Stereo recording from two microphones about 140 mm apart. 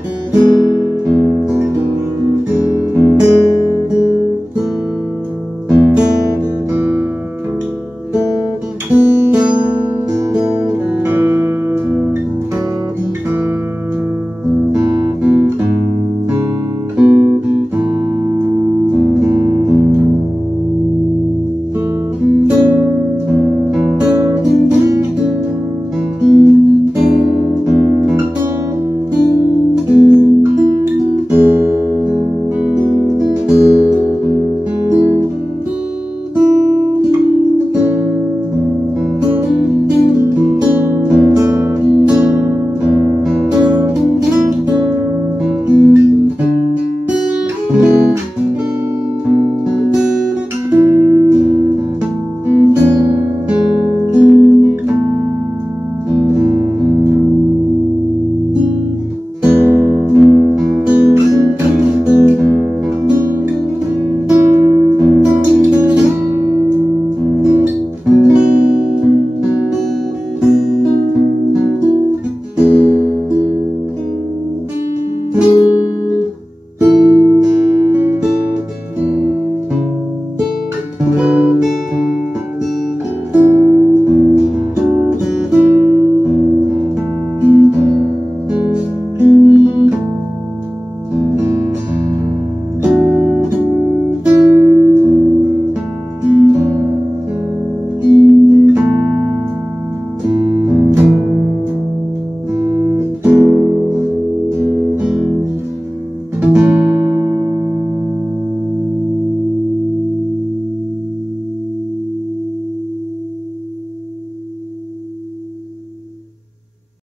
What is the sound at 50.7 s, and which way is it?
Music, 15° right (ahead or behind).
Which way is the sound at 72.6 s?
15° right (ahead or behind).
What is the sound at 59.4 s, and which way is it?
Music, 15° right (ahead or behind).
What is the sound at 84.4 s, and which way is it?
Music, 10° right (ahead or behind).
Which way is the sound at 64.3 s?
15° right (ahead or behind).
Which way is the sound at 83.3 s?
20° right (ahead or behind).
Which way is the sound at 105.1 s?
Centre (ahead or behind).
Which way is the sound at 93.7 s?
5° right (ahead or behind).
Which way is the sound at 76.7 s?
5° right (ahead or behind).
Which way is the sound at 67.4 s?
10° right (ahead or behind).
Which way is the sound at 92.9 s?
5° right (ahead or behind).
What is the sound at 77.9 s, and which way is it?
Music, 15° right (ahead or behind).